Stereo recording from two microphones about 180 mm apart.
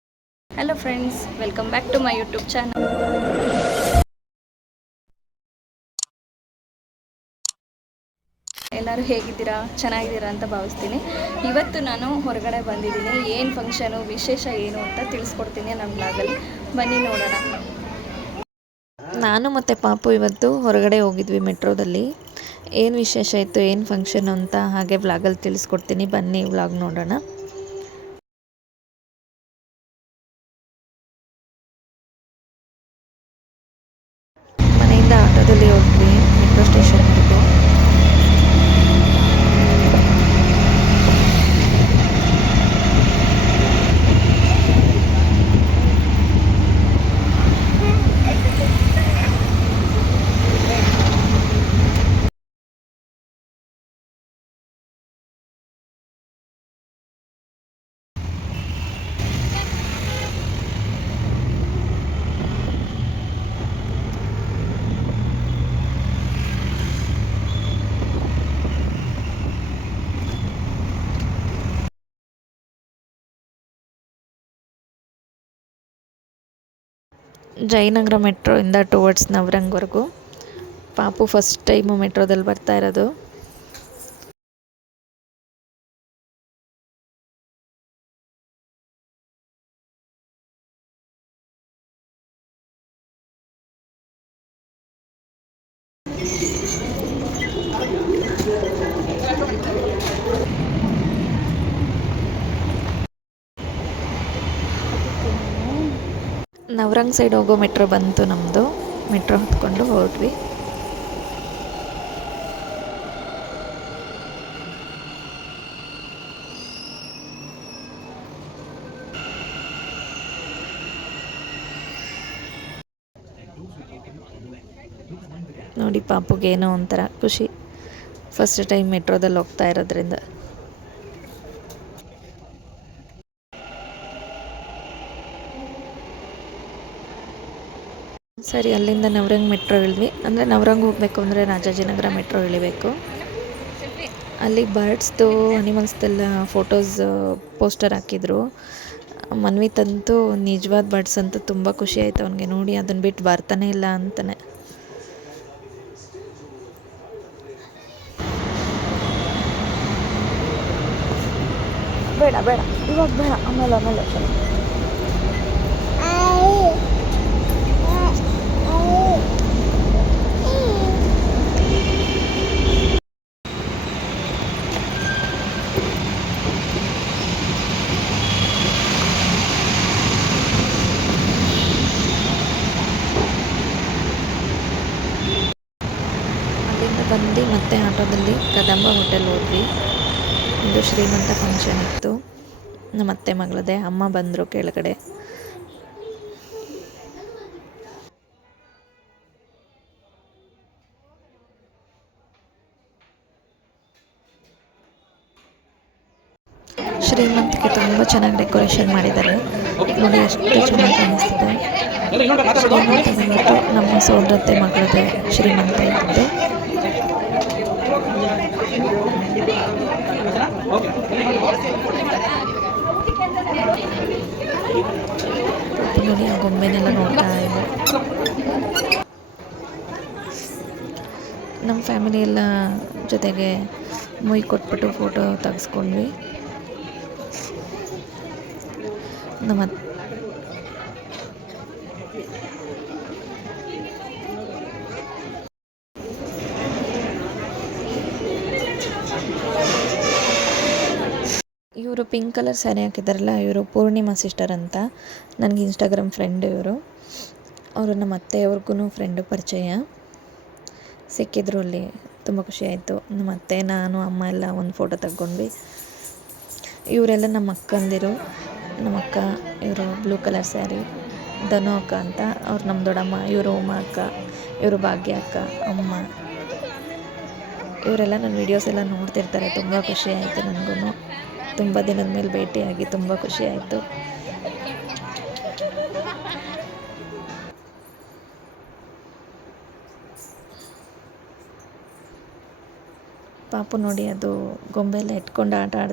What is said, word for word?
Hello friends, welcome back to my YouTube channel. ಎಲ್ಲರೂ ಹೇಗಿದ್ದೀರಾ? ಚೆನ್ನಾಗಿದ್ದೀರಾ ಅಂತ ಭಾವಿಸ್ತೀನಿ. ಇವತ್ತು ನಾನು ಹೊರಗಡೆ ಬಂದಿದ್ದೀನಿ. ಏನು ಫಂಕ್ಷನು, ವಿಶೇಷ ಏನು ಅಂತ ತಿಳಿಸ್ಕೊಡ್ತೀನಿ ನಮ್ಮ ಬ್ಲಾಗಲ್ಲಿ. ಬನ್ನಿ ನೋಡೋಣ. ನಾನು ಮತ್ತು ಪಾಪು ಇವತ್ತು ಹೊರಗಡೆ ಹೋಗಿದ್ವಿ ಮೆಟ್ರೋದಲ್ಲಿ. ಏನು ವಿಶೇಷ ಇತ್ತು, ಏನು ಫಂಕ್ಷನು ಅಂತ ಹಾಗೆ ವ್ಲಾಗಲ್ಲಿ ತಿಳಿಸ್ಕೊಡ್ತೀನಿ. ಬನ್ನಿ ವ್ಲಾಗ್ ನೋಡೋಣ. ಮನೆಯಿಂದ ಆಟೋದಲ್ಲಿ ಹೋದ್ವಿ ಮೆಟ್ರೋ ಸ್ಟೇಷನ್ಗೆ. ಜಯನಗರ ಮೆಟ್ರೋಯಿಂದ ಟುವರ್ಡ್ಸ್ ನವರಂಗ್ವರೆಗೂ. ಪಾಪು ಫಸ್ಟ್ ಟೈಮು ಮೆಟ್ರೋದಲ್ಲಿ ಬರ್ತಾ ಇರೋದು. ನವರಂಗ್ ಸೈಡ್ ಹೋಗೋ ಮೆಟ್ರೋ ಬಂತು ನಮ್ಮದು. ಮೆಟ್ರೋ ಹತ್ಕೊಂಡು ಹೊರಟ್ವಿ. ನೋಡಿ, ಪಾಪುಗೇನೋ ಒಂಥರ ಖುಷಿ, ಫಸ್ಟ್ ಟೈಮ್ ಮೆಟ್ರೋದಲ್ಲಿ ಹೋಗ್ತಾ ಇರೋದ್ರಿಂದ. ಸರಿ, ಅಲ್ಲಿಂದ ನವರಂಗ್ ಮೆಟ್ರೋ ಇಳಿದ್ವಿ. ಅಂದರೆ ನವರಂಗ್ ಹೋಗಬೇಕು ಅಂದರೆ ರಾಜಾಜಿನಗರ ಮೆಟ್ರೋ ಇಳಿಬೇಕು. ಅಲ್ಲಿ ಬರ್ಡ್ಸ್ದು, ಅನಿಮಲ್ಸ್ದೆಲ್ಲ ಫೋಟೋಸ್ ಪೋಸ್ಟರ್ ಹಾಕಿದ್ರು. ಮನ್ವಿತಂತೂ ನಿಜವಾದ ಬರ್ಡ್ಸ್ ಅಂತೂ ತುಂಬ ಖುಷಿ ಆಯಿತು ಅವನಿಗೆ ನೋಡಿ. ಅದನ್ನು ಬಿಟ್ಟು ಬರ್ತಾನೆ ಇಲ್ಲ ಅಂತಾನೆ. ಬೇಡ ಬೇಡ ಇವಾಗ ಬೇಡ, ಆಮೇಲೆ ಆಮೇಲೆ ಬಂದು ಮತ್ತೆ ಆಟೋದಲ್ಲಿ ಕದಂಬ ಹೋಟೆಲ್ ಹೋದ್ವಿ. ಒಂದು ಶ್ರೀಮಂತ ಫಂಕ್ಷನ್ ಇತ್ತು. ನಮ್ಮ ಅತ್ತೆ ಮಗಳದೇ ಅಮ್ಮ ಬಂದರು ಕೆಳಗಡೆ. ಶ್ರೀಮಂತಿಗೆ ತುಂಬ ಚೆನ್ನಾಗಿ ಡೆಕೋರೇಷನ್ ಮಾಡಿದ್ದಾರೆ ನೋಡಿ, ಎಷ್ಟು ಚೆನ್ನಾಗಿ ಕಾಣಿಸ್ತಿದೆ. ಶ್ರೀಮಂತ ಬಂದ್ಬಿಟ್ಟು ನಮ್ಮ ಸೋದರತ್ತೆ ಮಗಳದೇ ಶ್ರೀಮಂತ ಇತ್ತು. ನೋಡಿ, ಆ ಗೊಂಬೆನೆಲ್ಲ ನೋಡ್ತಾ ಇದೆ. ನಮ್ಮ ಫ್ಯಾಮಿಲಿ ಎಲ್ಲ ಜೊತೆಗೆ ಮುಯ್ ಕೊಟ್ಬಿಟ್ಟು ಫೋಟೋ ತೆಗೆಸ್ಕೊಂಡ್ವಿ. ನಮ್ಮ ಇವರು ಪಿಂಕ್ ಕಲರ್ ಸ್ಯಾರಿ ಹಾಕಿದ್ದಾರಲ್ಲ, ಇವರು ಪೂರ್ಣಿಮಾ ಸಿಸ್ಟರ್ ಅಂತ. ನನಗೆ ಇನ್ಸ್ಟಾಗ್ರಾಮ್ ಫ್ರೆಂಡ್ ಇವರು. ಅವರು ನಮ್ಮ ಅತ್ತೆಯವ್ರಿಗೂ ಫ್ರೆಂಡು ಪರಿಚಯ ಸಿಕ್ಕಿದ್ರು. ಅಲ್ಲಿ ತುಂಬ ಖುಷಿ ಆಯಿತು. ನಮ್ಮ ಅತ್ತೆ, ನಾನು, ಅಮ್ಮ ಎಲ್ಲ ಒಂದು ಫೋಟೋ ತಗೊಂಡ್ವಿ. ಇವರೆಲ್ಲ ನಮ್ಮ ಅಕ್ಕಂದಿರು. ನಮ್ಮ ಅಕ್ಕ ಇವರು ಬ್ಲೂ ಕಲರ್ ಸ್ಯಾರಿ, ಧನು ಅಕ್ಕ ಅಂತ. ಅವ್ರು ನಮ್ಮ ದೊಡ್ಡಮ್ಮ. ಇವರು ಉಮಾ ಅಕ್ಕ, ಇವರು ಭಾಗ್ಯ ಅಕ್ಕ, ಅಮ್ಮ. ಇವರೆಲ್ಲ ನನ್ನ ವೀಡಿಯೋಸ್ ಎಲ್ಲ ನೋಡ್ತಿರ್ತಾರೆ. ತುಂಬ ಖುಷಿ ಆಯಿತು ನನಗೂ. ತುಂಬ ದಿನದ ಮೇಲೆ ಭೇಟಿಯಾಗಿ ತುಂಬ ಖುಷಿ ಆಯಿತು. ಪಾಪು ನೋಡಿ, ಅದು ಗೊಂಬೆ ಎಲ್ಲ ಇಟ್ಕೊಂಡು ಆಟ ಆಡ್ತಾ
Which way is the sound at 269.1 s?
35° right (ahead or behind).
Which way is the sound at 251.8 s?
30° right (ahead or behind).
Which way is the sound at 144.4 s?
50° right (ahead or behind).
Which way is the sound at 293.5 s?
35° right (ahead or behind).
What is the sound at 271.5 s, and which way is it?
Speech, 30° right (ahead or behind).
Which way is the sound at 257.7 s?
30° right (ahead or behind).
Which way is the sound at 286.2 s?
50° left (ahead or behind).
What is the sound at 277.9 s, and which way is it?
Speech, 35° right (ahead or behind).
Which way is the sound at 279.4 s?
20° right (ahead or behind).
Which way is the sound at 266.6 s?
35° right (ahead or behind).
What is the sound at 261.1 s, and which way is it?
Speech, 35° right (ahead or behind).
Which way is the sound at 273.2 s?
30° right (ahead or behind).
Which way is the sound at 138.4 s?
55° right (ahead or behind).